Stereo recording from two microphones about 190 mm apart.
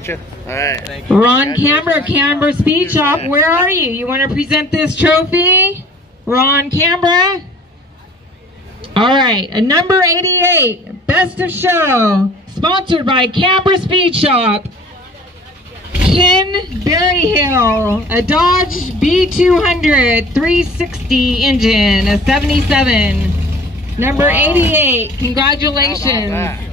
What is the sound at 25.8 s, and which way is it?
Speech, 15° left (ahead or behind).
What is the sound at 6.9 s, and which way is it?
A man's voice, 20° right (ahead or behind).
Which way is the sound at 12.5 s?
25° right (ahead or behind).